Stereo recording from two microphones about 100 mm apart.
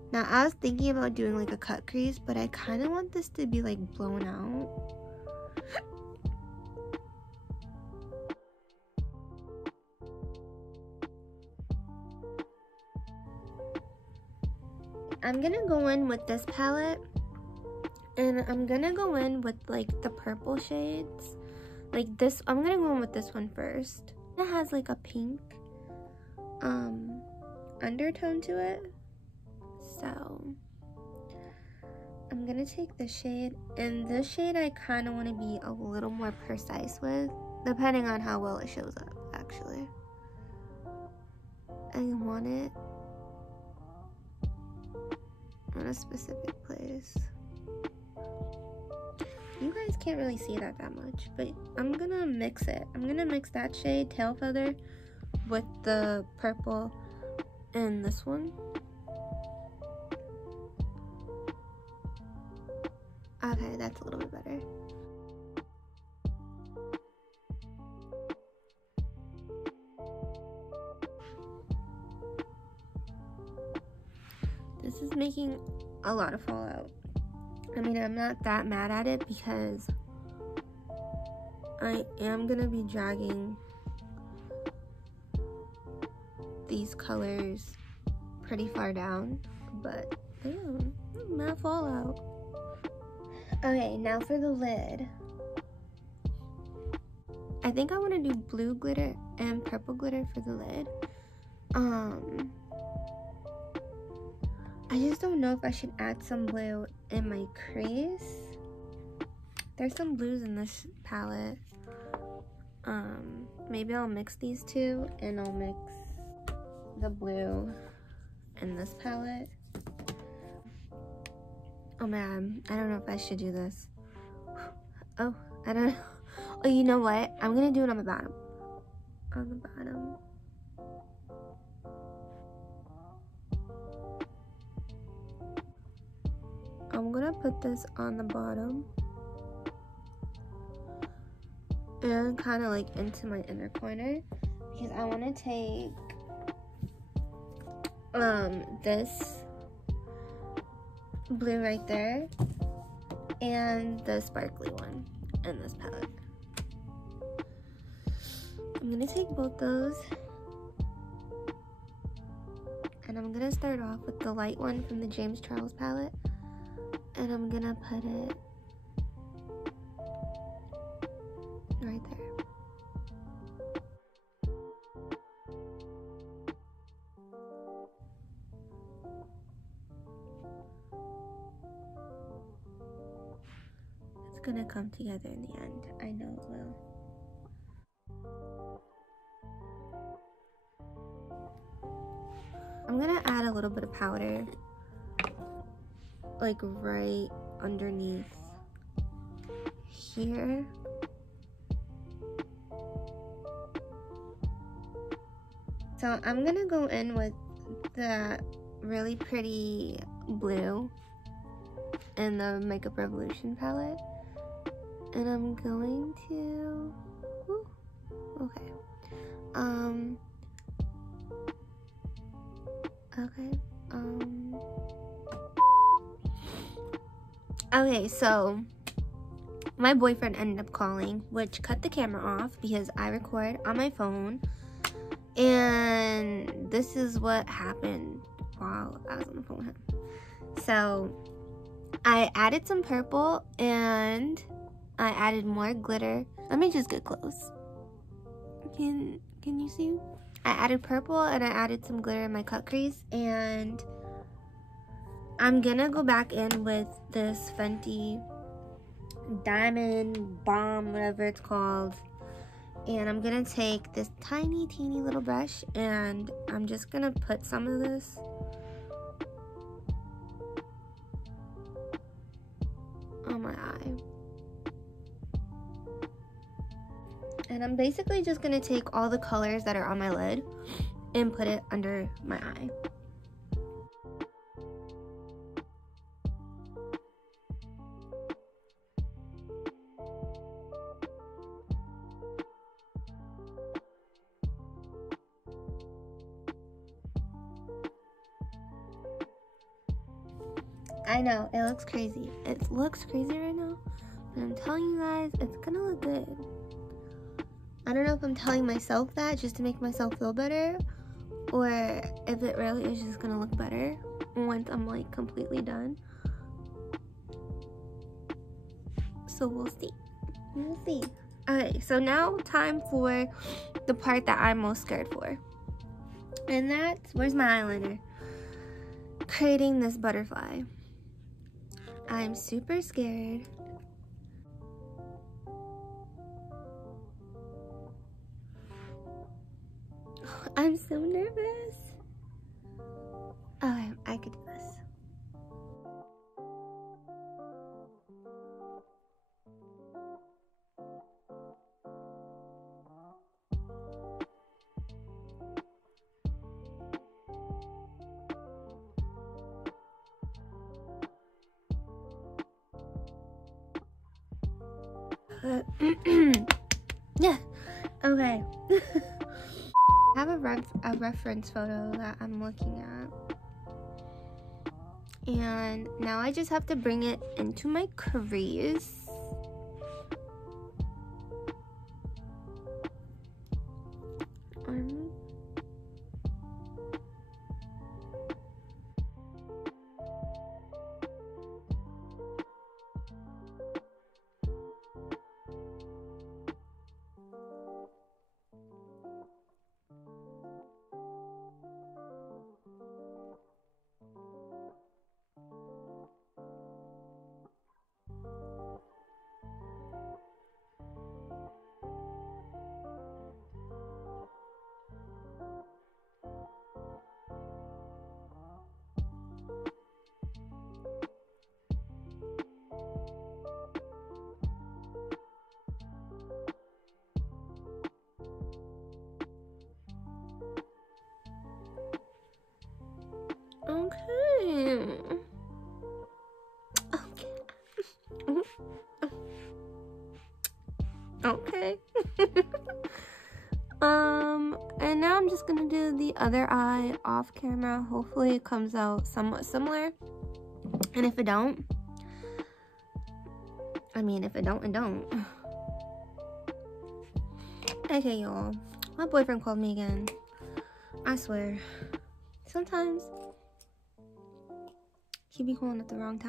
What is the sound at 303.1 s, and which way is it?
Music, 15° right (ahead or behind).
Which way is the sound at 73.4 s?
Centre (ahead or behind).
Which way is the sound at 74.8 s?
15° right (ahead or behind).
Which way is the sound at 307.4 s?
Centre (ahead or behind).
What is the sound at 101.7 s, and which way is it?
Music, 10° right (ahead or behind).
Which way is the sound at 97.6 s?
15° right (ahead or behind).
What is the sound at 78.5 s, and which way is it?
Speech, 20° right (ahead or behind).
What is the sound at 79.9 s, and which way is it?
Music, centre (ahead or behind).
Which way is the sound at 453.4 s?
Centre (ahead or behind).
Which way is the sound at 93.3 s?
Centre (ahead or behind).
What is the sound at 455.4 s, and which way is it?
Music, centre (ahead or behind).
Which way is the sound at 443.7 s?
20° right (ahead or behind).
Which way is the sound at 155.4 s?
15° right (ahead or behind).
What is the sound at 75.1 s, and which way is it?
Speech, 15° right (ahead or behind).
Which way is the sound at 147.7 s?
10° right (ahead or behind).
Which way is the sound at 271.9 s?
Centre (ahead or behind).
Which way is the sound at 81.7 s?
20° right (ahead or behind).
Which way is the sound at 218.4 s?
15° right (ahead or behind).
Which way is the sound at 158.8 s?
30° right (ahead or behind).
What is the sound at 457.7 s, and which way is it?
Speech, 10° right (ahead or behind).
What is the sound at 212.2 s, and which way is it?
A woman's voice, 10° right (ahead or behind).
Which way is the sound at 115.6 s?
20° left (ahead or behind).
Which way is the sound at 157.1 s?
Centre (ahead or behind).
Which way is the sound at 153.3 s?
5° left (ahead or behind).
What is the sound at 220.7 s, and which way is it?
Music, centre (ahead or behind).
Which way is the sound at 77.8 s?
5° right (ahead or behind).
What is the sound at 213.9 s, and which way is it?
Music, centre (ahead or behind).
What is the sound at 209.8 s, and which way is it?
Music, 10° right (ahead or behind).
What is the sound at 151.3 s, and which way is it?
Speech, 15° right (ahead or behind).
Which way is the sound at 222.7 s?
Centre (ahead or behind).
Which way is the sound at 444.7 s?
15° right (ahead or behind).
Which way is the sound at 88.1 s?
5° right (ahead or behind).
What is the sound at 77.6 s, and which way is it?
Music, 10° right (ahead or behind).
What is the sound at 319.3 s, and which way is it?
A woman's voice, 10° right (ahead or behind).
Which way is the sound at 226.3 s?
15° right (ahead or behind).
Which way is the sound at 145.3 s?
Centre (ahead or behind).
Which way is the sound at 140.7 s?
Centre (ahead or behind).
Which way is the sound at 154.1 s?
15° right (ahead or behind).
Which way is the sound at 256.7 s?
15° right (ahead or behind).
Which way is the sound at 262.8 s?
Centre (ahead or behind).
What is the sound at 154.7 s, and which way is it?
Speech, centre (ahead or behind).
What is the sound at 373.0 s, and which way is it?
Music, centre (ahead or behind).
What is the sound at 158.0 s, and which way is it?
Music, 35° right (ahead or behind).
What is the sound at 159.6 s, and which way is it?
Music, 10° right (ahead or behind).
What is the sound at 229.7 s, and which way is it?
A woman's voice, 10° right (ahead or behind).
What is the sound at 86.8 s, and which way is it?
Speech, 10° right (ahead or behind).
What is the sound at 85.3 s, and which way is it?
Music, centre (ahead or behind).